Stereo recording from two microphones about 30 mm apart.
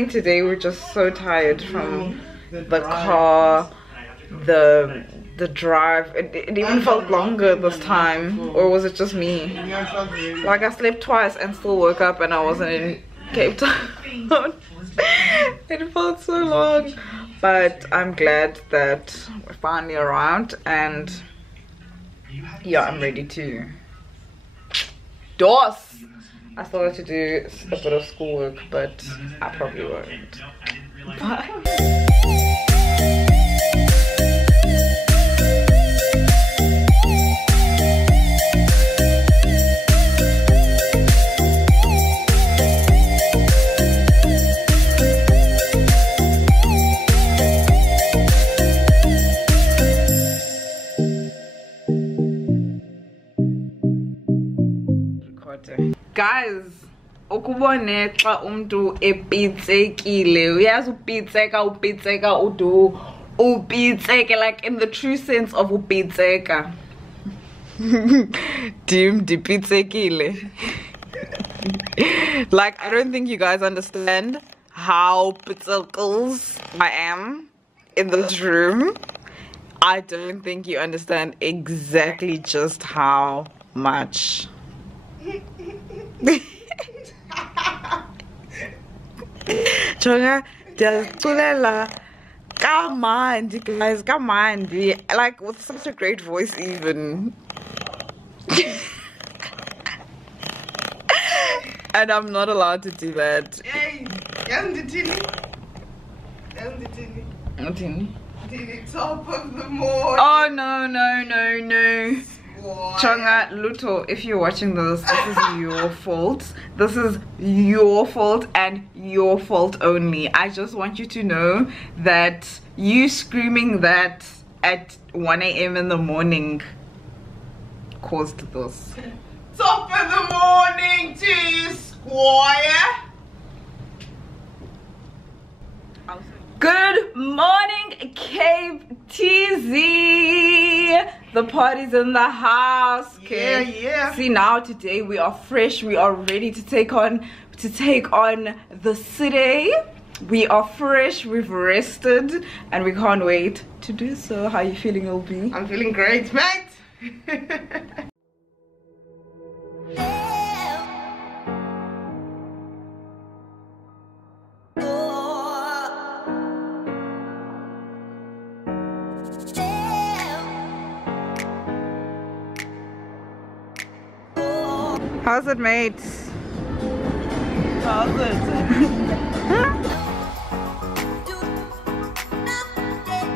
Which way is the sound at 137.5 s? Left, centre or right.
Centre.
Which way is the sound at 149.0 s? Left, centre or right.
Centre.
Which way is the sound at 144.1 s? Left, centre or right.
Centre.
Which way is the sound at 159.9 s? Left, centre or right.
Centre.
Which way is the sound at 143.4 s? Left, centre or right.
Centre.